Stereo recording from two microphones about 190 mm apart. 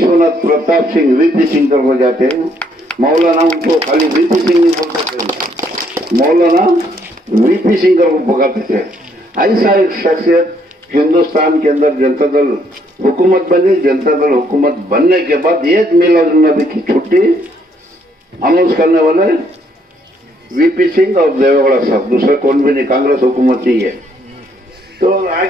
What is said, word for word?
Vishwanath Pratap Singh VP Singh तक हो जाते हैं। मौलाना उनको खाली वीपी सिंह नहीं बोलते थे, मौलाना वीपी सिंह को पुकारते थे। ऐसा एक शख्सियत हिंदुस्तान के अंदर जनता दल हुकूमत बनी। जनता दल हुकूमत बनने के बाद एक मिलाद नबी की छुट्टी अनाउंस करने वाले वीपी सिंह और देवेगौड़ा साहब, दूसरा कौन भी नहीं, कांग्रेस हुकूमत ही है। तो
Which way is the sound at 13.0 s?
50° right (ahead or behind).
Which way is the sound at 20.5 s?
50° right (ahead or behind).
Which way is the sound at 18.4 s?
50° right (ahead or behind).